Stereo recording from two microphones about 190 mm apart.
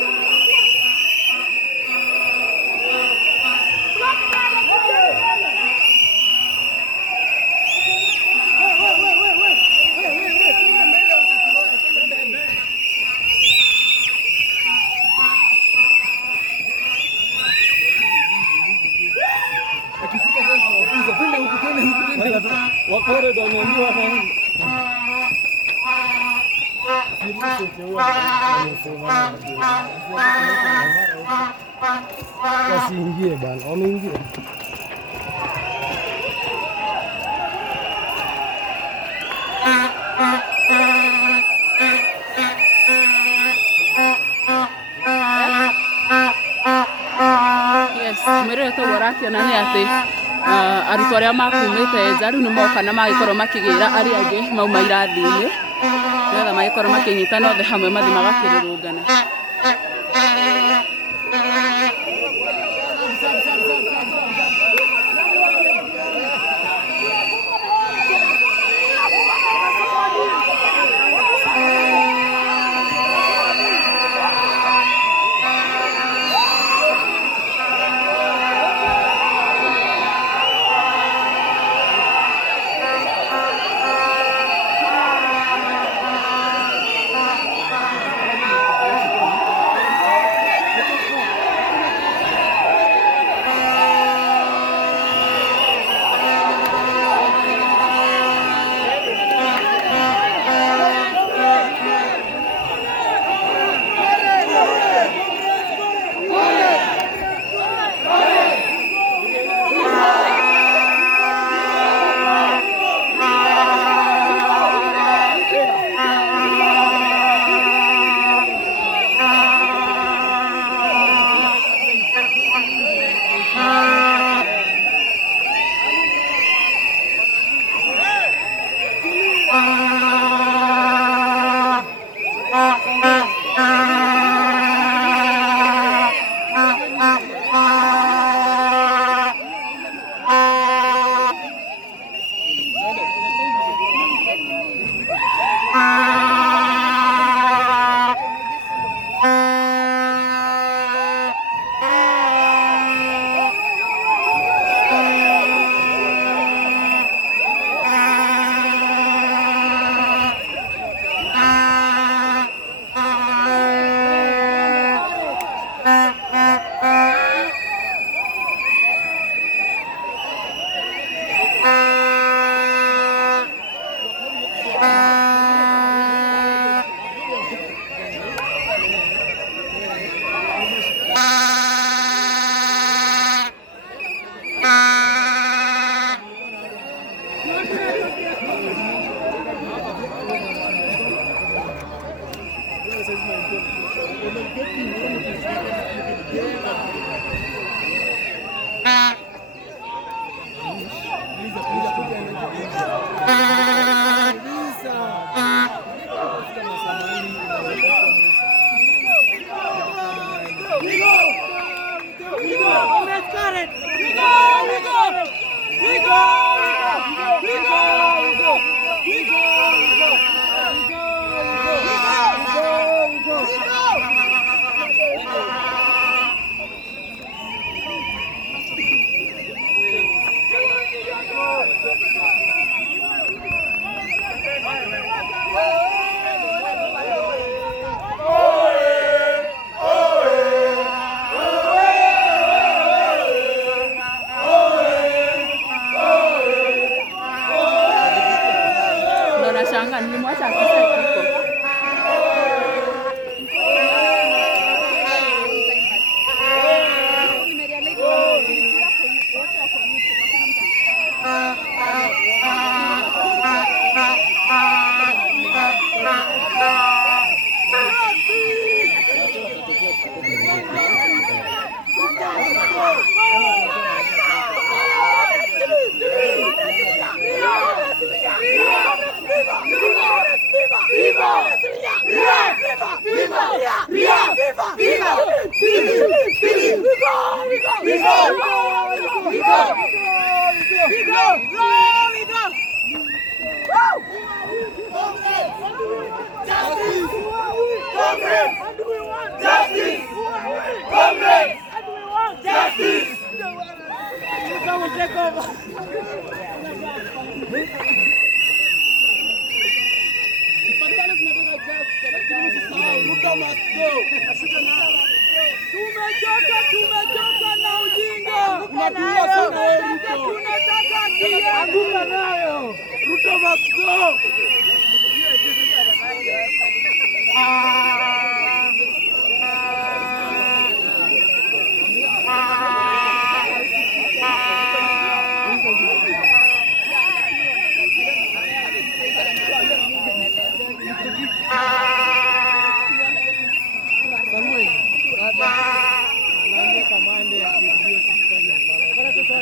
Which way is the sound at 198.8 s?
60° right (ahead or behind).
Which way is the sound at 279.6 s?
5° left (ahead or behind).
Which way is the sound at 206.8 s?
Centre (ahead or behind).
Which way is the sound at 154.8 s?
45° right (ahead or behind).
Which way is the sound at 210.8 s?
60° right (ahead or behind).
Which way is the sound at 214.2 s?
5° right (ahead or behind).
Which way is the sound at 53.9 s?
30° right (ahead or behind).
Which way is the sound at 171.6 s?
60° right (ahead or behind).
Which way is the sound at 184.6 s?
60° right (ahead or behind).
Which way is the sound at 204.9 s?
65° right (ahead or behind).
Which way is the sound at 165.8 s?
50° right (ahead or behind).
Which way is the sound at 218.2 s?
10° right (ahead or behind).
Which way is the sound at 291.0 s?
10° left (ahead or behind).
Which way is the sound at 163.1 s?
65° right (ahead or behind).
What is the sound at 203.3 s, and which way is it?
Ringtone, 60° right (ahead or behind).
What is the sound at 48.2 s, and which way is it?
Speech, centre (ahead or behind).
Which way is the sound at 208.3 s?
20° right (ahead or behind).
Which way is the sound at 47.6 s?
10° right (ahead or behind).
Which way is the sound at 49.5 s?
5° left (ahead or behind).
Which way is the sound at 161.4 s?
55° right (ahead or behind).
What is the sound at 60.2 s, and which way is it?
Insect, 55° right (ahead or behind).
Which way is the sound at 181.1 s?
60° right (ahead or behind).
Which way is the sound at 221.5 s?
15° right (ahead or behind).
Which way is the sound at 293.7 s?
15° left (ahead or behind).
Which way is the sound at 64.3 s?
35° left (ahead or behind).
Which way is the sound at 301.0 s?
5° right (ahead or behind).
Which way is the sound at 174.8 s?
55° right (ahead or behind).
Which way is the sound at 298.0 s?
5° right (ahead or behind).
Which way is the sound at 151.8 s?
45° right (ahead or behind).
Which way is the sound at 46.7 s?
Centre (ahead or behind).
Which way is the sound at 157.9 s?
45° right (ahead or behind).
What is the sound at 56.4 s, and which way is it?
Speech, 10° left (ahead or behind).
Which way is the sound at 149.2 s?
45° right (ahead or behind).